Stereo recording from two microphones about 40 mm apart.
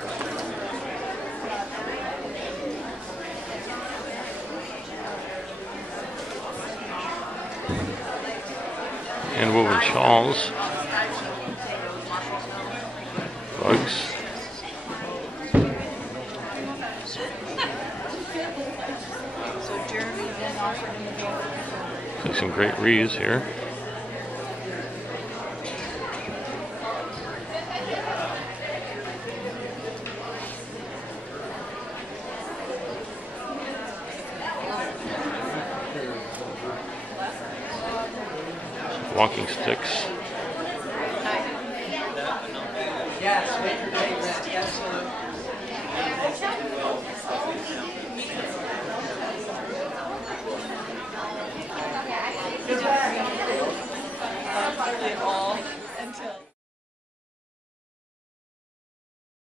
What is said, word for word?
And woven shawls, rugs, see some great wreaths here. Walking sticks. Until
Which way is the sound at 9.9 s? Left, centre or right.
Centre.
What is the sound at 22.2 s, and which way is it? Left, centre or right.
Speech, centre.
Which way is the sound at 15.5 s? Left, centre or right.
Right.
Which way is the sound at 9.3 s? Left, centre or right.
Left.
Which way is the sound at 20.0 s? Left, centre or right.
Left.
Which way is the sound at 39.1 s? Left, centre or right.
Centre.